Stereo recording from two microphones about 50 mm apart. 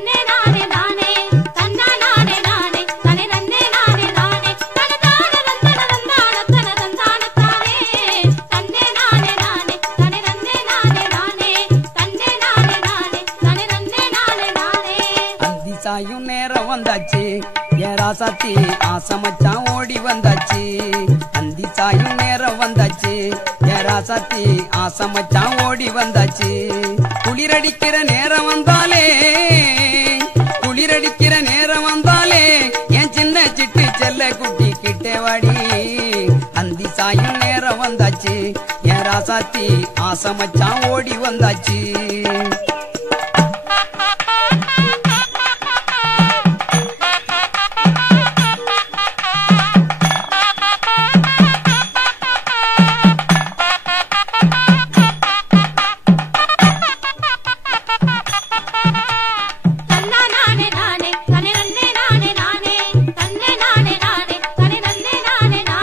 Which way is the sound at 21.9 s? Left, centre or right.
Left.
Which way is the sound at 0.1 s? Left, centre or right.
Left.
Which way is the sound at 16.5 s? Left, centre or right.
Left.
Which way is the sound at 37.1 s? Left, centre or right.
Left.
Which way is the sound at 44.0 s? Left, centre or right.
Left.